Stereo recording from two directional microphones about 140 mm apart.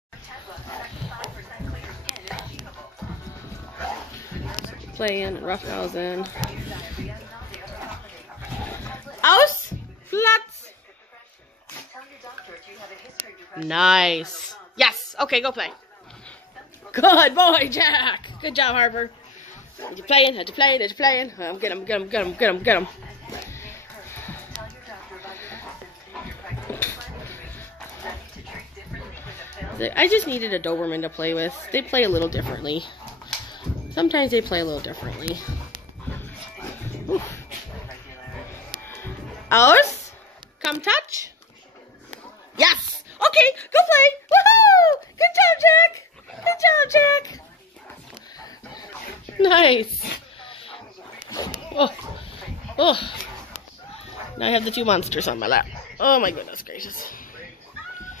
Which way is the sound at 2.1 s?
35° right (ahead or behind).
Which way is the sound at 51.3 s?
25° left (ahead or behind).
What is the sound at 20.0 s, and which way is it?
A woman's voice, 45° left (ahead or behind).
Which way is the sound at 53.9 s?
45° left (ahead or behind).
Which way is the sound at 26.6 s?
15° left (ahead or behind).